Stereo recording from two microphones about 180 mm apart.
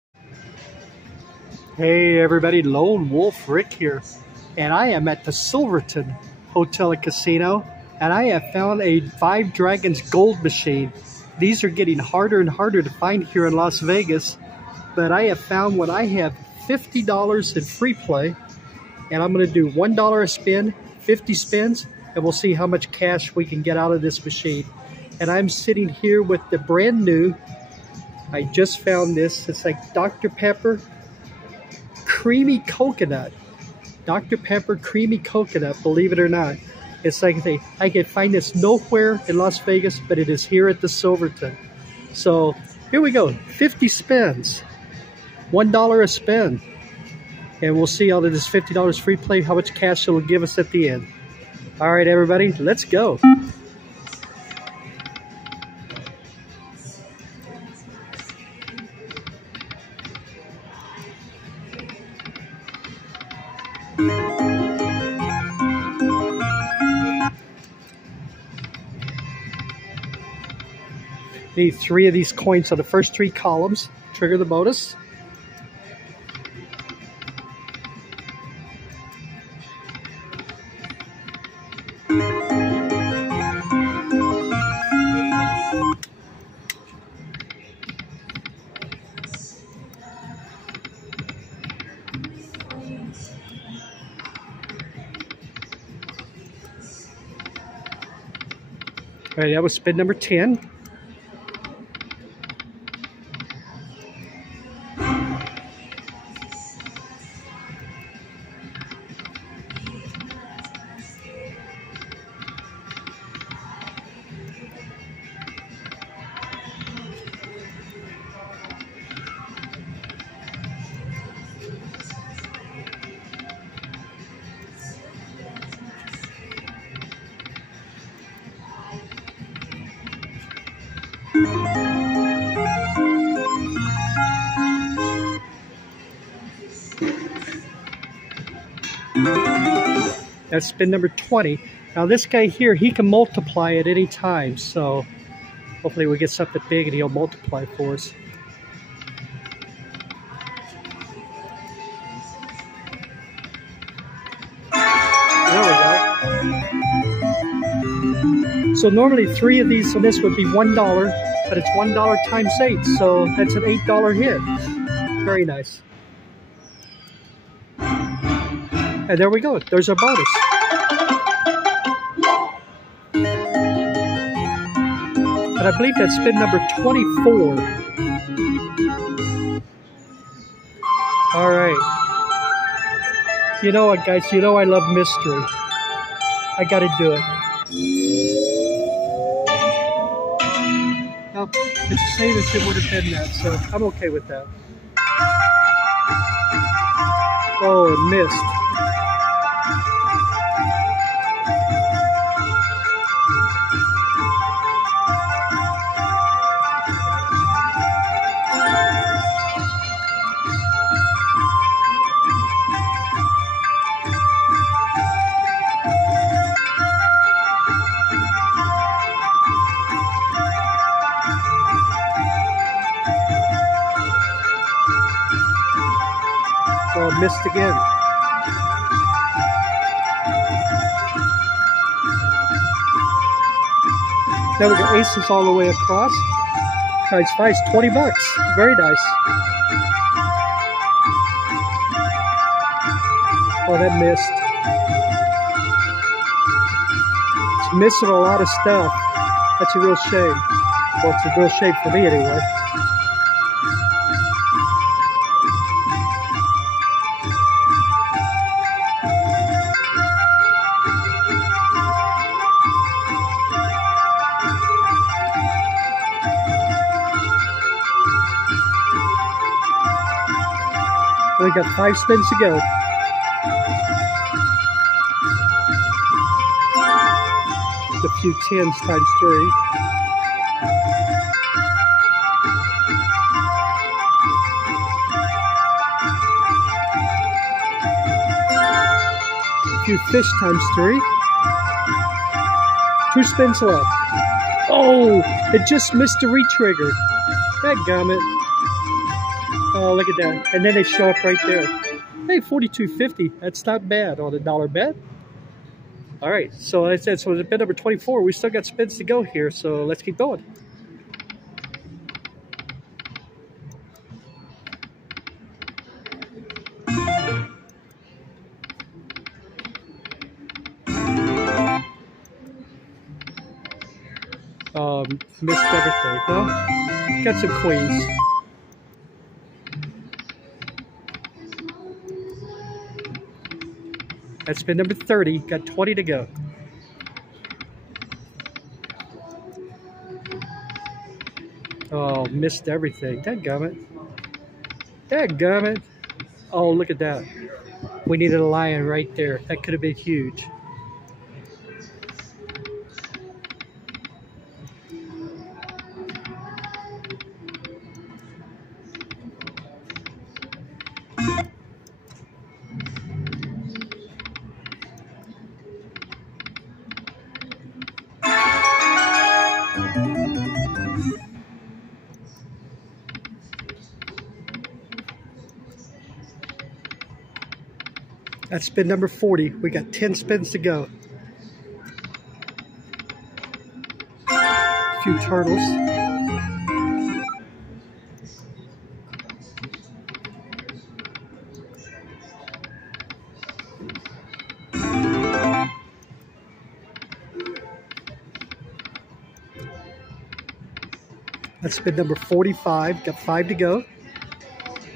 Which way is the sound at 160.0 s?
25° right (ahead or behind).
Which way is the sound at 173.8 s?
Centre (ahead or behind).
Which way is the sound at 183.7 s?
15° right (ahead or behind).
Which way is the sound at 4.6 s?
25° right (ahead or behind).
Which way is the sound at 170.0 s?
5° left (ahead or behind).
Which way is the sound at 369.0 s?
15° left (ahead or behind).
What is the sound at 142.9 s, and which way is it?
Speech, 5° right (ahead or behind).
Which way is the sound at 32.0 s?
15° right (ahead or behind).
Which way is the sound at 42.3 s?
20° right (ahead or behind).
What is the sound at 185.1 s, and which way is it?
Music, centre (ahead or behind).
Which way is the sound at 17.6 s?
15° right (ahead or behind).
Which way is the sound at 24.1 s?
25° right (ahead or behind).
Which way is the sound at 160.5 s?
15° right (ahead or behind).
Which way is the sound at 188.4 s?
35° left (ahead or behind).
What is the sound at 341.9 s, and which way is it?
Speech, 15° right (ahead or behind).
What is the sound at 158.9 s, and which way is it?
Speech, 15° right (ahead or behind).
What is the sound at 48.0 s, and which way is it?
Speech, 20° right (ahead or behind).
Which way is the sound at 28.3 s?
20° right (ahead or behind).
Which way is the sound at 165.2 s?
10° right (ahead or behind).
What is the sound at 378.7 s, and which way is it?
Speech, 10° right (ahead or behind).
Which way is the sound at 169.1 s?
15° right (ahead or behind).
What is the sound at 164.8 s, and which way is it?
Music, 5° left (ahead or behind).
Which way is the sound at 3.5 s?
5° right (ahead or behind).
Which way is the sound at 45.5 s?
20° right (ahead or behind).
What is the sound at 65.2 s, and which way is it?
Music, 5° left (ahead or behind).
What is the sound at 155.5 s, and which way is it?
Music, 15° left (ahead or behind).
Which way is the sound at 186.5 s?
15° right (ahead or behind).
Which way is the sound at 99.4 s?
15° right (ahead or behind).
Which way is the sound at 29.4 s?
25° right (ahead or behind).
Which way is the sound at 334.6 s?
15° right (ahead or behind).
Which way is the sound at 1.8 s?
15° right (ahead or behind).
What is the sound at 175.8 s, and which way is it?
Speech, 10° right (ahead or behind).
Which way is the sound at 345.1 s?
10° right (ahead or behind).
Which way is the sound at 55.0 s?
Centre (ahead or behind).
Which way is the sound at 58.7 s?
Centre (ahead or behind).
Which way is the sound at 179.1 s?
25° right (ahead or behind).